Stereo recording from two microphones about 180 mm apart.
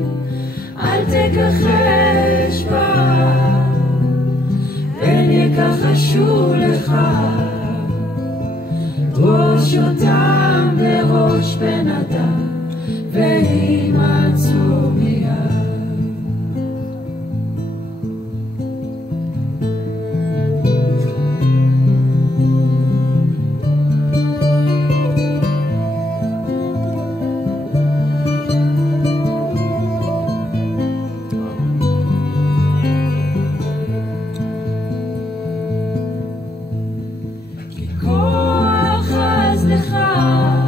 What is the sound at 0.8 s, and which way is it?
Music, 55° left (ahead or behind).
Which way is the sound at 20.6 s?
55° left (ahead or behind).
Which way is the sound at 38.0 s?
60° left (ahead or behind).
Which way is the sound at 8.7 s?
55° left (ahead or behind).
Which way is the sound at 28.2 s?
60° left (ahead or behind).